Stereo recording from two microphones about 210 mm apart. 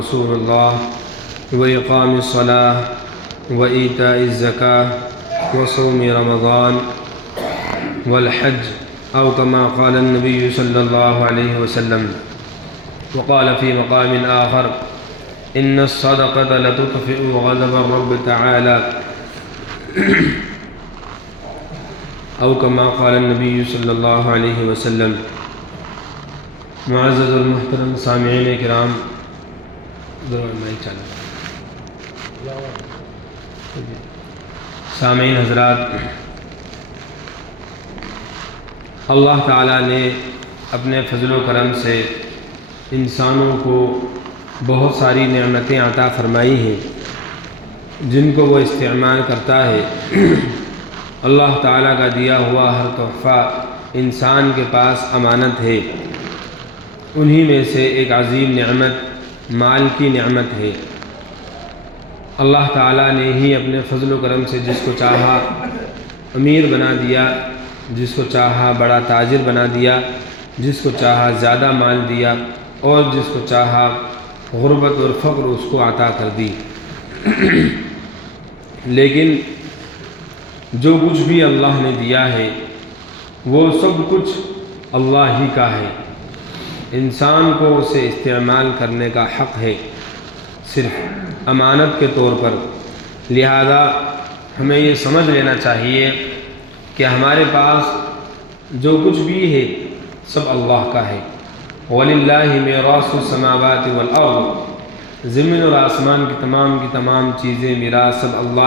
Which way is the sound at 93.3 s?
55° left (ahead or behind).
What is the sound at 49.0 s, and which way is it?
A man's voice, 55° left (ahead or behind).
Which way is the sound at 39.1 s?
55° left (ahead or behind).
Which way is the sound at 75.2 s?
60° left (ahead or behind).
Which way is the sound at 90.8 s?
55° left (ahead or behind).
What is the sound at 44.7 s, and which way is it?
A man's voice, 60° left (ahead or behind).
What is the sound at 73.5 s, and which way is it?
A man's voice, 55° left (ahead or behind).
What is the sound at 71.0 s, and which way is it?
A man's voice, 50° left (ahead or behind).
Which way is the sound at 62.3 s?
55° left (ahead or behind).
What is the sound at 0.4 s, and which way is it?
A man's voice, 55° left (ahead or behind).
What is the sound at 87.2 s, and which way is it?
A man's voice, 55° left (ahead or behind).